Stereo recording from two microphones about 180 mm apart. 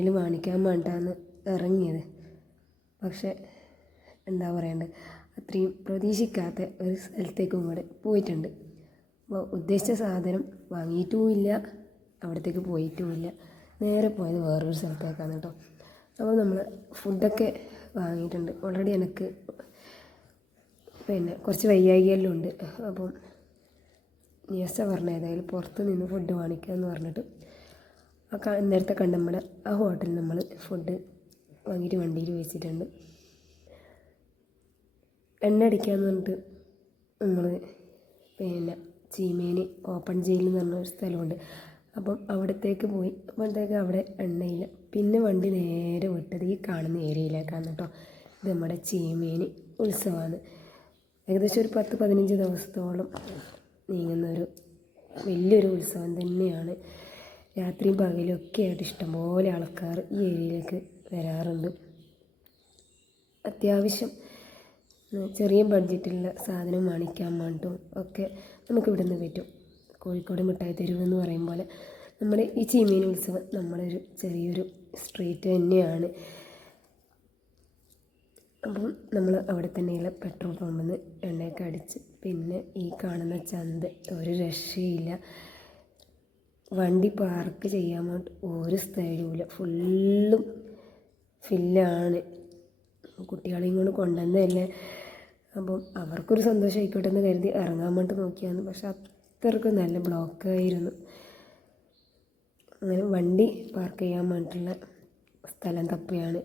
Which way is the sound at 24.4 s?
5° left (ahead or behind).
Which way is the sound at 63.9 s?
10° left (ahead or behind).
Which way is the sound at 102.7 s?
5° left (ahead or behind).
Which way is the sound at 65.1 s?
10° left (ahead or behind).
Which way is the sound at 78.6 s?
5° left (ahead or behind).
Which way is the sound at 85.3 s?
10° left (ahead or behind).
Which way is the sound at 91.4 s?
10° left (ahead or behind).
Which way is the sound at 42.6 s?
10° left (ahead or behind).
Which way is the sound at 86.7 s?
5° left (ahead or behind).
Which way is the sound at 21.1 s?
5° left (ahead or behind).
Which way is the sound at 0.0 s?
Centre (ahead or behind).